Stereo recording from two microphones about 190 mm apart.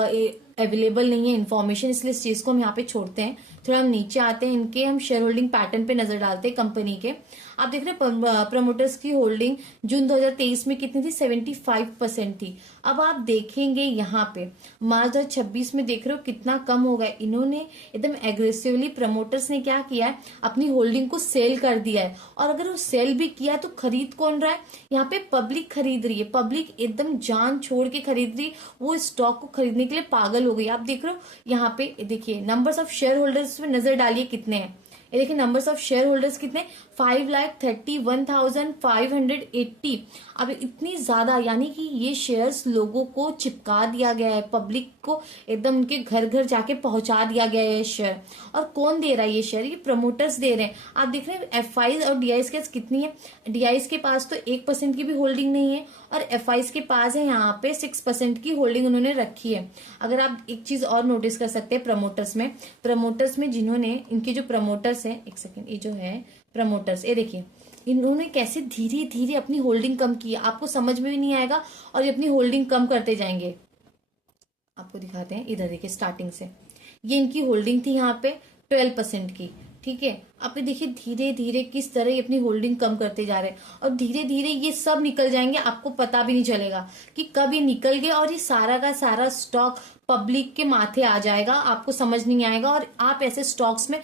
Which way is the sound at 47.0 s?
30° right (ahead or behind).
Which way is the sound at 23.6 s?
35° right (ahead or behind).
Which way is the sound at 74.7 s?
35° right (ahead or behind).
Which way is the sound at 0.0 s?
30° right (ahead or behind).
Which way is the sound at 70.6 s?
35° right (ahead or behind).